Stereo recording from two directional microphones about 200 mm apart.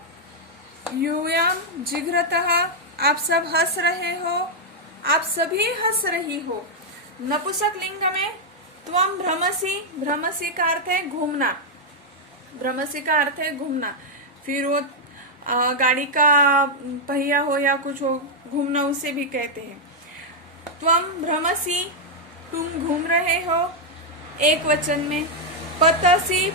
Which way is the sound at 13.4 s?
45° right (ahead or behind).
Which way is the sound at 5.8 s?
45° right (ahead or behind).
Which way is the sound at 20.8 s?
40° right (ahead or behind).